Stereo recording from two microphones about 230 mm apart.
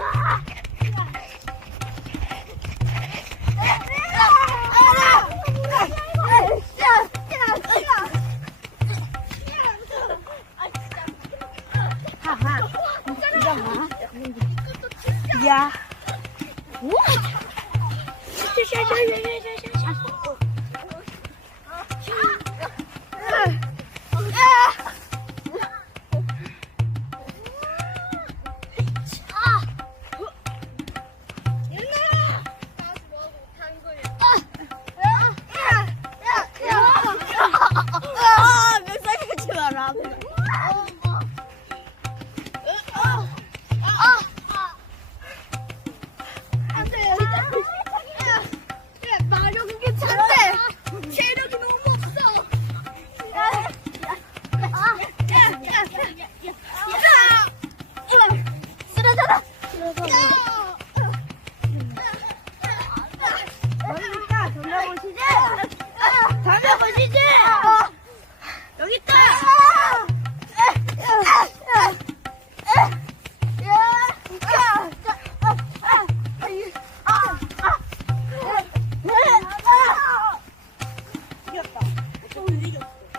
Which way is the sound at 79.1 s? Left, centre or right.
Right.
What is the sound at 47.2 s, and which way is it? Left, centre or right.
Music, centre.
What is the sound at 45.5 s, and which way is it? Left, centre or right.
Music, centre.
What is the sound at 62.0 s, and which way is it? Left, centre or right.
Music, left.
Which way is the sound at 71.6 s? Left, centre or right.
Centre.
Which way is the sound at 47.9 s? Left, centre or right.
Centre.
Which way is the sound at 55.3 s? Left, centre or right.
Left.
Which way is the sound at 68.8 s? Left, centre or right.
Right.